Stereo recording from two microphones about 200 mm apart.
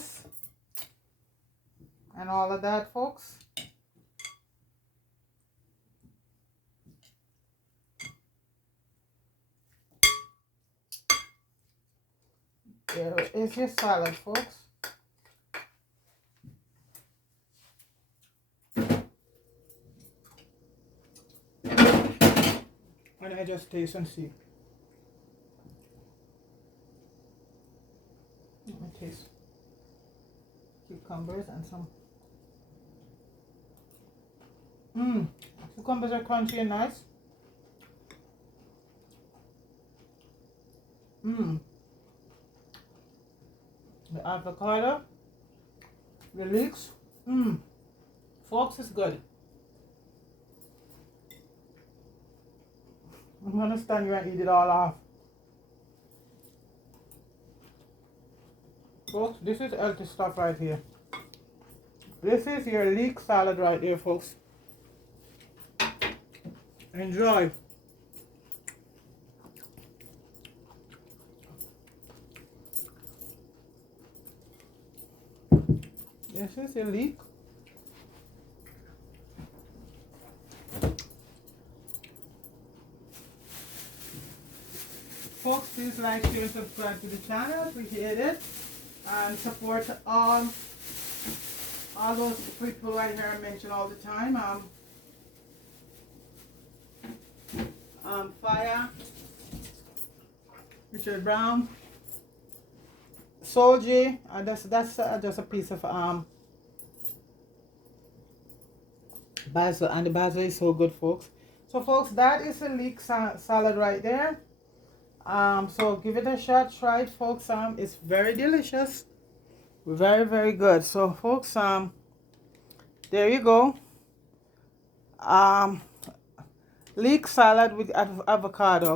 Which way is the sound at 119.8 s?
30° left (ahead or behind).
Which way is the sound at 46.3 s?
25° left (ahead or behind).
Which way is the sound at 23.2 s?
45° left (ahead or behind).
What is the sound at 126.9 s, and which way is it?
Speech, 10° left (ahead or behind).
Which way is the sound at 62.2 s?
15° left (ahead or behind).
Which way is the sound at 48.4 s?
25° left (ahead or behind).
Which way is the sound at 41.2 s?
25° left (ahead or behind).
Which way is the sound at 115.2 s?
20° left (ahead or behind).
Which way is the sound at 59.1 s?
30° left (ahead or behind).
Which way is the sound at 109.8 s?
30° left (ahead or behind).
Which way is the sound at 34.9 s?
20° left (ahead or behind).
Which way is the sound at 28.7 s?
20° left (ahead or behind).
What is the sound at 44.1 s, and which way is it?
Speech, 25° left (ahead or behind).